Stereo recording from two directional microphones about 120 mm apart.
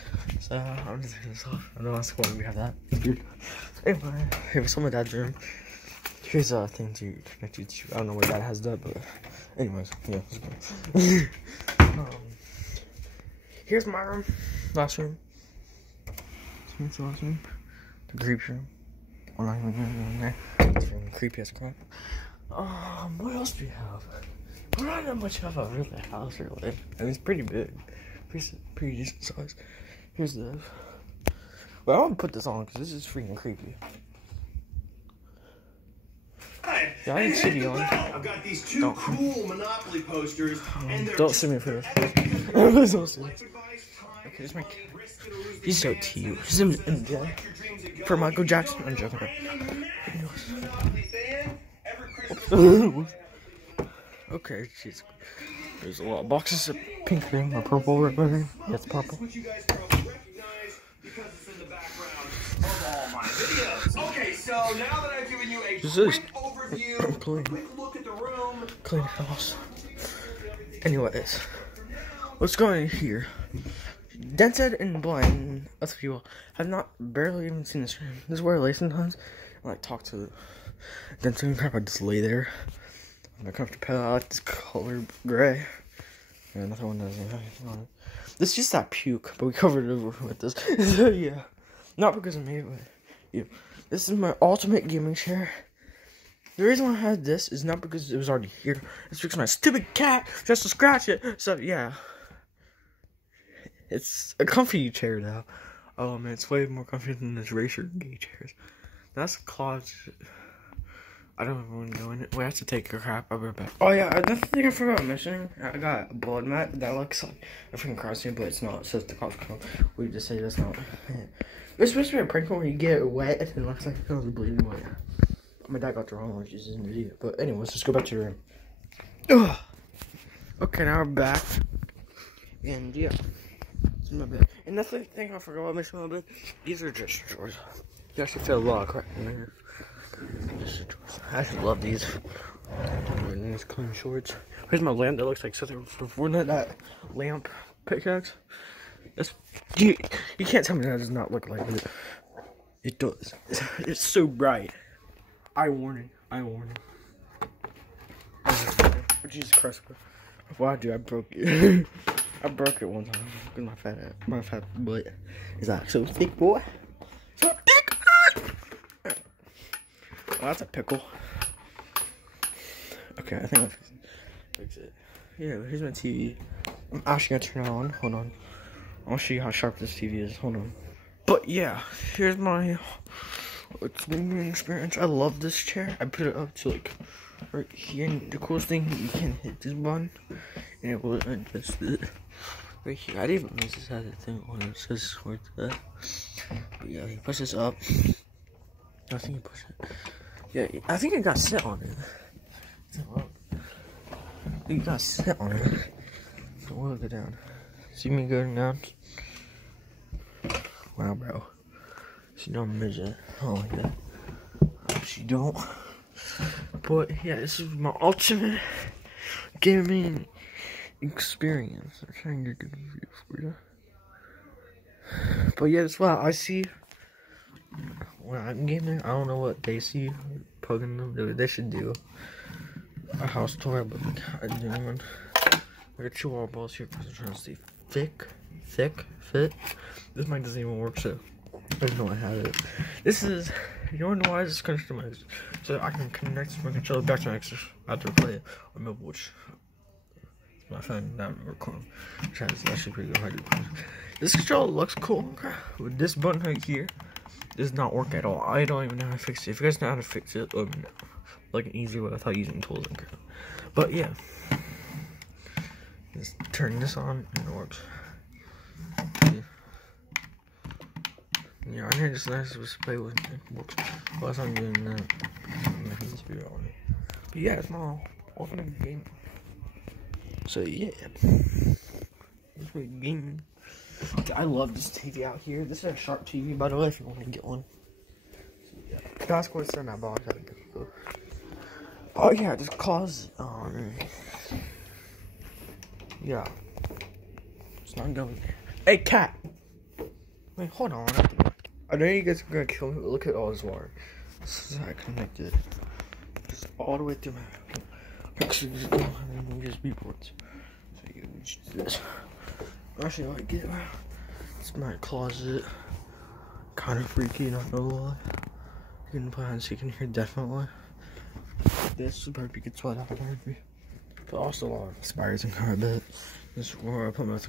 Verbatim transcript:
So I'm just taking this off. I know that's cool. We have that. It's weird. Anyway, here was from my dad's room. Here's a thing to connect you to. I don't know where dad has that, but anyways, yeah. Cool. um, here's my room. Last room. Here's the last room. The creep room. I'm not even going in there. It's freaking creepy as crap. Um, what else do we have? We're not that much of a real house, really. And it's pretty big. Pretty, pretty decent size. Here's this. Well, I want to put this on because this is freaking creepy. Hi. Yeah, I didn't see you on. I've got these two don't. cool Monopoly posters. And they're don't sue me for this. Please don't sue me. Okay, here's my cat. He's so cute. He's in, in jail for Michael Jackson. I'm joking. Okay, jeez. There's a lot of boxes of pink thing or purple right there. Yeah, it's purple. Okay, so now that I've given you a this quick overview, clean. quick look at the room. Clean house. Anyways, let's go in here. Dented and blind, other people have not barely even seen this room. This is where I lay sometimes. I like talk to Dented and crap. I just lay there. I'm not comfortable. I like this color gray. Yeah, nothing one doesn't have anything on it. This is just that puke, but we covered it over with this. So, yeah. Not because of me, but yeah. This is my ultimate gaming chair. The reason why I had this is not because it was already here. It's because my stupid cat just to scratch it. So, yeah. It's a comfy chair now. Oh, man, it's way more comfy than this Racer gay chairs. That's a closet. I don't even want to go in it. We have to take a crap. I'll be right back. Oh, yeah, another thing I forgot mentioning. I got a blood mat that looks like a freaking costume, but it's not. It says the cops come. We just say that's not. It's supposed to be a prank where you get wet and it looks like it's bleeding white. My dad got the wrong one. She's an idiot. But anyways, let's go back to the room. Ugh. Okay, now we're back. And yeah. It's my bed. And that's the thing I forgot about mentioning my bed. These are just drawers. You actually feel a lot of crap in here. I actually love these. Nice clean shorts. Here's my lamp that looks like something from Fortnite. That lamp pickaxe. That's you. You can't tell me that does not look like it. It does. It's so bright. I warning. I warning. Oh, Jesus Christ! Why do I broke it? I broke it one time. Cause my fat, my fat butt is like so thick, boy. So thick. Oh, that's a pickle. Okay, I think I'm fixing Fix it. Yeah, here's my T V. I'm actually gonna turn it on. Hold on. I'll show you how sharp this T V is. Hold on. But yeah, here's my gaming experience. I love this chair. I put it up to like right here. And the coolest thing, you can hit this button and it will adjust it. Right here. I didn't even notice this has a thing on it. It says where it's at. But yeah, you push this up. I think you push it. Yeah, I think it got set on it. I think it got set on it. So we'll go down. See me going down? Wow, bro. She don't measure. Oh my god. She don't. But yeah, this is my ultimate gaming experience. I'm trying to get a good view for you. But yeah, that's what I see when I'm gaming. I don't know what they see. Plugging them. They should do a house tour, but I didn't even. I got two wall balls here because I'm trying to stay thick, thick, fit. This mic doesn't even work, so I didn't know I had it. This is, you don't know why this is connected to my Xbox. So I can connect my controller back to my Xbox after play it on mobile, which is my phone, not recording. Which is actually pretty good. This controller looks cool, but this button right here does not work at all. I don't even know how to fix it. If you guys know how to fix it, let me know. Like an easy way without using tools and crap. But yeah. Just turn this on and it works. Yeah, yeah I need this nice to play with it works. Plus I'm doing that. I'm making this video on it. But yeah, it's my ultimate game. So yeah. It's my gaming. I love this T V out here. This is a Sharp T V, by the way, if you want to get one. So yeah. That's what's in that box. Oh yeah, just cause it on. Yeah. It's not going there. Hey, cat! Wait, hold on. I know you guys are gonna kill me, but look at all this wire. This is how I connected. Just all the way through my. Actually, just go and U S B ports. So you can just do this. Actually, I get it. It's my closet. Kind of freaky, not gonna lie. You can put on so you can hear definitely. This is where you get sweat out of here. But also a lot of spiders and carpet. This is where I put my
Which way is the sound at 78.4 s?
20° left (ahead or behind).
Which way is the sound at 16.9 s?
15° left (ahead or behind).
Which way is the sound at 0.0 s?
10° right (ahead or behind).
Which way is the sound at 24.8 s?
5° right (ahead or behind).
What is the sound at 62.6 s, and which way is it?
Music, 10° right (ahead or behind).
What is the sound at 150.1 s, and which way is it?
Speech, centre (ahead or behind).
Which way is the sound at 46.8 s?
25° right (ahead or behind).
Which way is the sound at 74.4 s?
20° left (ahead or behind).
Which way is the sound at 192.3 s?
10° right (ahead or behind).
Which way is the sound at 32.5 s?
45° right (ahead or behind).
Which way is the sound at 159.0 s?
15° right (ahead or behind).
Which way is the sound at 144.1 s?
20° right (ahead or behind).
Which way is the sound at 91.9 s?
15° right (ahead or behind).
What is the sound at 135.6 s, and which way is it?
Speech, 35° right (ahead or behind).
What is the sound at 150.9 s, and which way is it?
Speech, 15° left (ahead or behind).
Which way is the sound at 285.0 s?
60° left (ahead or behind).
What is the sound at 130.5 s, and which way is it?
Speech, 15° right (ahead or behind).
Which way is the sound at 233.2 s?
10° right (ahead or behind).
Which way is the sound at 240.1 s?
20° left (ahead or behind).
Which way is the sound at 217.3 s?
20° right (ahead or behind).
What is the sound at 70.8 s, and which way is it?
Speech, 5° right (ahead or behind).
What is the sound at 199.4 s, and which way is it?
Speech, 5° left (ahead or behind).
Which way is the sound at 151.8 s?
Centre (ahead or behind).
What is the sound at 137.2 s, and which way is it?
Speech, 15° right (ahead or behind).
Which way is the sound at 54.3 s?
5° left (ahead or behind).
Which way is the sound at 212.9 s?
35° right (ahead or behind).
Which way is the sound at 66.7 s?
10° left (ahead or behind).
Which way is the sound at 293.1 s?
30° left (ahead or behind).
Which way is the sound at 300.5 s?
5° left (ahead or behind).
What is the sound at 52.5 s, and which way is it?
Speech, 35° right (ahead or behind).